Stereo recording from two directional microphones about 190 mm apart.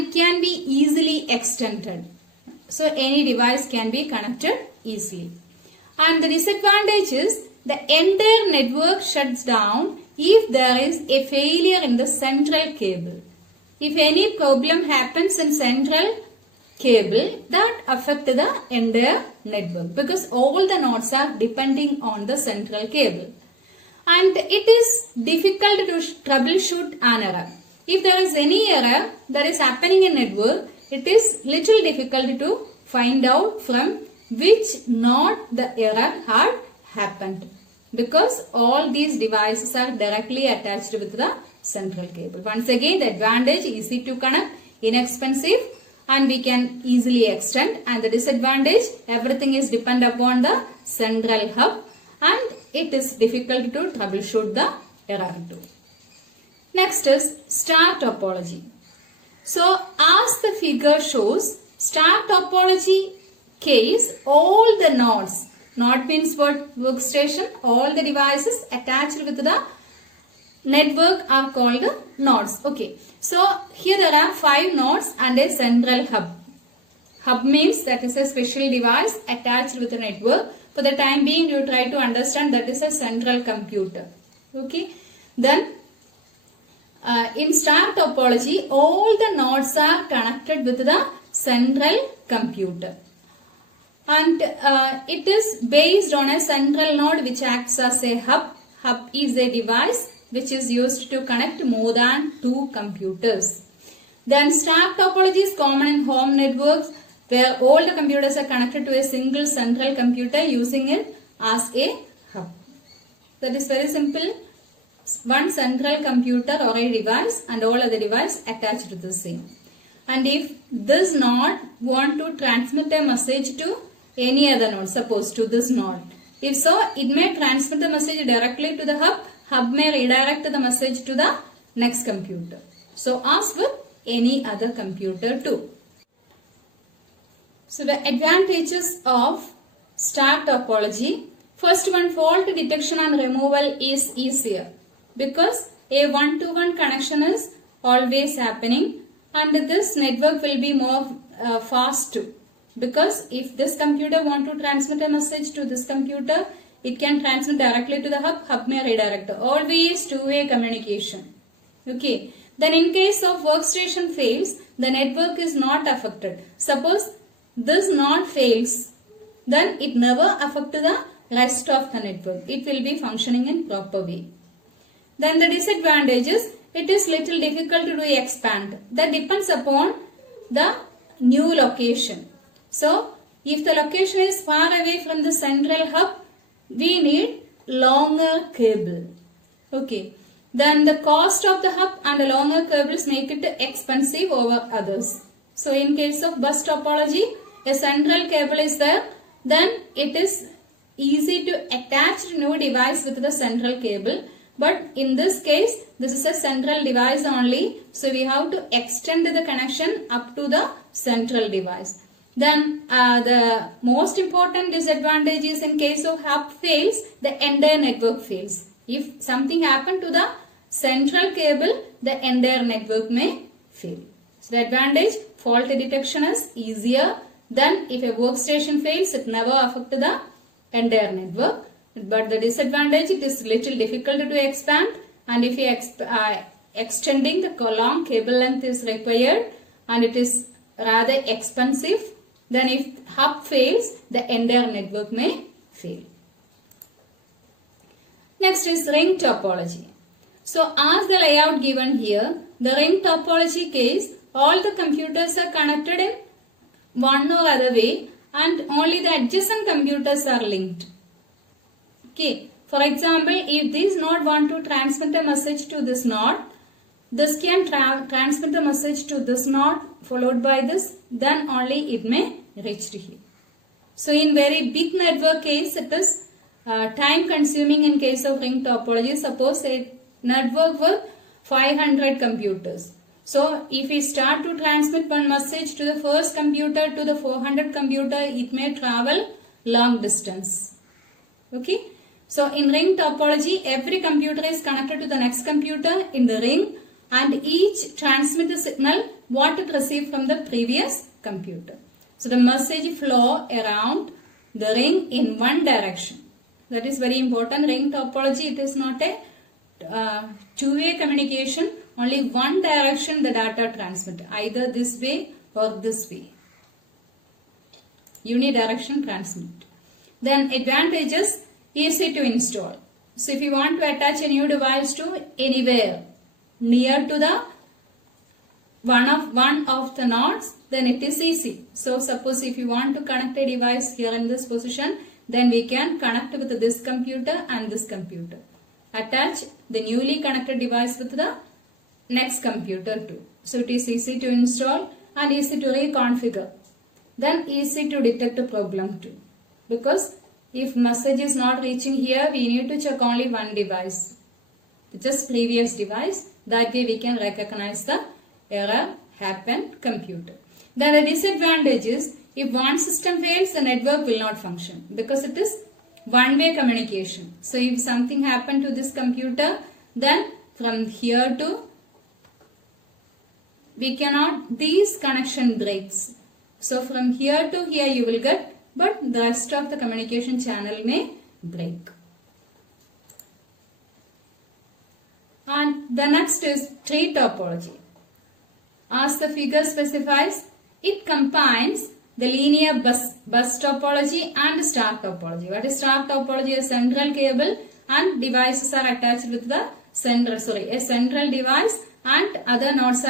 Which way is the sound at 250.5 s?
35° right (ahead or behind).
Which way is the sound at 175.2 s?
40° right (ahead or behind).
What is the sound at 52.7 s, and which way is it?
A woman's voice, 40° right (ahead or behind).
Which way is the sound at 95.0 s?
40° right (ahead or behind).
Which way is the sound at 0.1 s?
40° right (ahead or behind).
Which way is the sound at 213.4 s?
40° right (ahead or behind).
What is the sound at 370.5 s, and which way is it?
A woman's voice, 45° right (ahead or behind).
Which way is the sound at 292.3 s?
40° right (ahead or behind).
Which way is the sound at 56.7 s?
35° right (ahead or behind).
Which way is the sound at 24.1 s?
40° right (ahead or behind).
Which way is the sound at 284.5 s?
40° right (ahead or behind).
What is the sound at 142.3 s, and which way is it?
A woman's voice, 35° right (ahead or behind).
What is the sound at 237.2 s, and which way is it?
A woman's voice, 40° right (ahead or behind).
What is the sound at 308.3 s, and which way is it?
A woman's voice, 40° right (ahead or behind).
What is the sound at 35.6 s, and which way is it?
A woman's voice, 40° right (ahead or behind).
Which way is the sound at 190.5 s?
40° right (ahead or behind).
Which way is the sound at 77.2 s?
40° right (ahead or behind).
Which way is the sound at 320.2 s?
40° right (ahead or behind).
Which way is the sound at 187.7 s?
40° right (ahead or behind).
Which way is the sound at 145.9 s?
35° right (ahead or behind).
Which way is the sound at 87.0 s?
35° right (ahead or behind).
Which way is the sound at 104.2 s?
40° right (ahead or behind).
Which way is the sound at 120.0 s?
40° right (ahead or behind).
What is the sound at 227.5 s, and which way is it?
A woman's voice, 40° right (ahead or behind).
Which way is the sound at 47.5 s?
40° right (ahead or behind).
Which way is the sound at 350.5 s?
40° right (ahead or behind).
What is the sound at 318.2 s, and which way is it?
A woman's voice, 40° right (ahead or behind).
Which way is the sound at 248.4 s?
35° right (ahead or behind).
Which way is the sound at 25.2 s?
40° right (ahead or behind).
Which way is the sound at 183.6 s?
40° right (ahead or behind).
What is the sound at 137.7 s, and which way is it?
A woman's voice, 30° right (ahead or behind).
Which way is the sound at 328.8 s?
40° right (ahead or behind).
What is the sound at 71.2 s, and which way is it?
A woman's voice, 40° right (ahead or behind).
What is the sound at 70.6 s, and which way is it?
A woman's voice, 40° right (ahead or behind).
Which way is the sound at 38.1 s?
45° right (ahead or behind).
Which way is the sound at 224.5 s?
40° right (ahead or behind).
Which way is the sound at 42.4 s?
40° right (ahead or behind).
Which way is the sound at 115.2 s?
40° right (ahead or behind).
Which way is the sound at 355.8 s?
45° right (ahead or behind).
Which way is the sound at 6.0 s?
40° right (ahead or behind).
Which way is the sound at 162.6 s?
35° right (ahead or behind).